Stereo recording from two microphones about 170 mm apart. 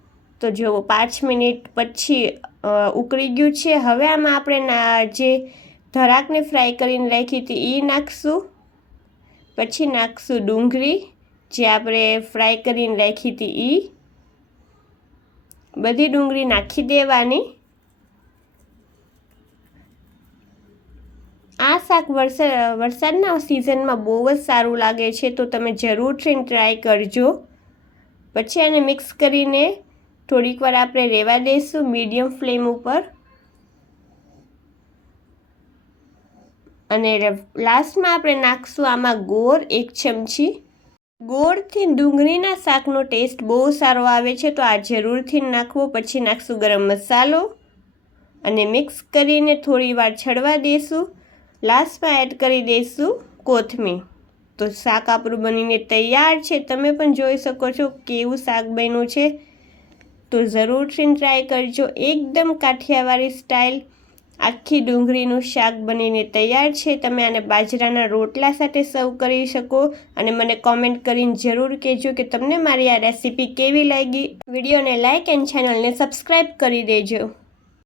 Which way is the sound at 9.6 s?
20° left (ahead or behind).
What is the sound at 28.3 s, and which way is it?
A woman's voice, 20° left (ahead or behind).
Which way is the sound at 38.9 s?
15° left (ahead or behind).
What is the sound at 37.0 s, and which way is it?
A woman's voice, 20° left (ahead or behind).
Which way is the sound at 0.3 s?
15° left (ahead or behind).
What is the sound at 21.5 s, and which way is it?
Speech, 20° left (ahead or behind).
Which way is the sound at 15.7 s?
20° left (ahead or behind).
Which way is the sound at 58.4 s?
20° left (ahead or behind).